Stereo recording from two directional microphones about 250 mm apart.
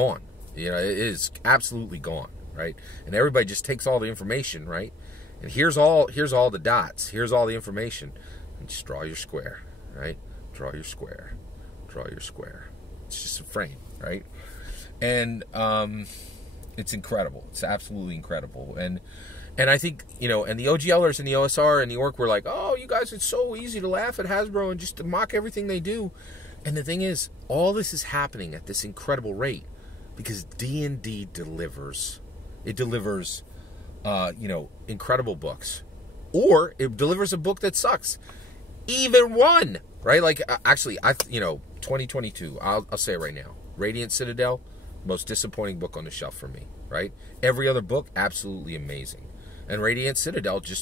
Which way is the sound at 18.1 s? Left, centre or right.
Centre.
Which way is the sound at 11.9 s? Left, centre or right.
Centre.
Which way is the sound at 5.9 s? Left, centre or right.
Centre.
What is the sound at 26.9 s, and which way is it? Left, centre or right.
Speech, centre.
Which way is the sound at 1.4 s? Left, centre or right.
Centre.